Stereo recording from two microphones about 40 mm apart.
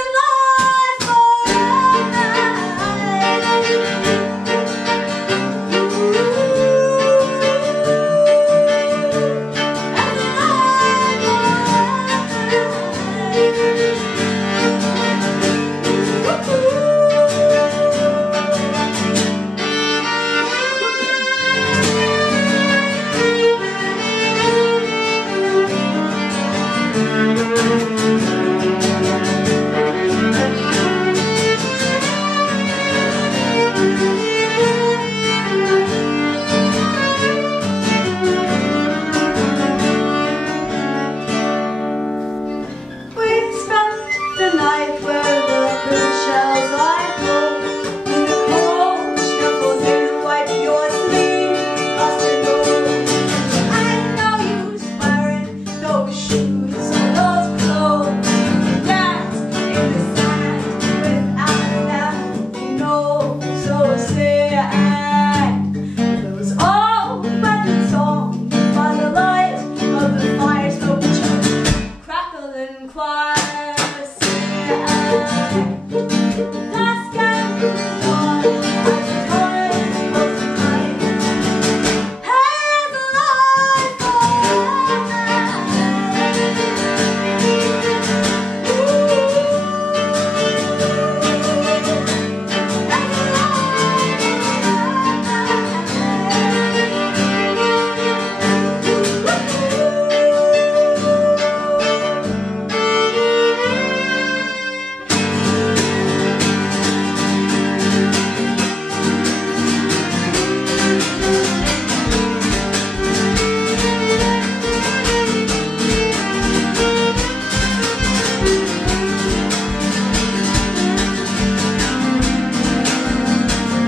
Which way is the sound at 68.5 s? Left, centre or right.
Centre.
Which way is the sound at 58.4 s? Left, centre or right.
Centre.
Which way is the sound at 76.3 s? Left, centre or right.
Centre.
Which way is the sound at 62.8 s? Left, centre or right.
Centre.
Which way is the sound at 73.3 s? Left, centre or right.
Left.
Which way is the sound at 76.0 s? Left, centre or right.
Left.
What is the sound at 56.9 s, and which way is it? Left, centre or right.
Music, centre.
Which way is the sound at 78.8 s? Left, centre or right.
Centre.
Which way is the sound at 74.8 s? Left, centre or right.
Centre.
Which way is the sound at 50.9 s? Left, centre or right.
Left.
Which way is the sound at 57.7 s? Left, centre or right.
Centre.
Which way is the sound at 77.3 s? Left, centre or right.
Centre.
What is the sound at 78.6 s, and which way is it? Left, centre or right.
Music, left.